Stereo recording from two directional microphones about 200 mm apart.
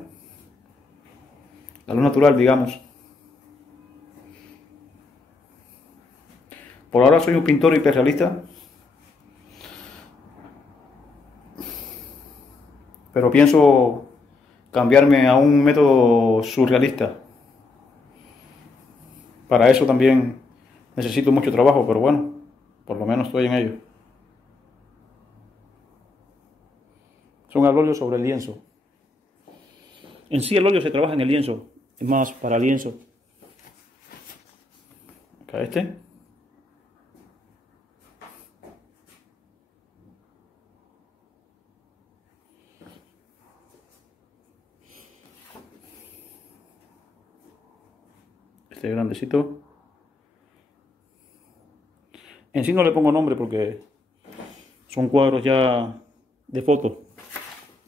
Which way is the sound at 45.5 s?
20° left (ahead or behind).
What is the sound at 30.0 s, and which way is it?
Speech, 30° right (ahead or behind).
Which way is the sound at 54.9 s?
20° right (ahead or behind).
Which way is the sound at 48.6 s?
Centre (ahead or behind).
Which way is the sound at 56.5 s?
35° right (ahead or behind).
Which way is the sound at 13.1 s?
5° left (ahead or behind).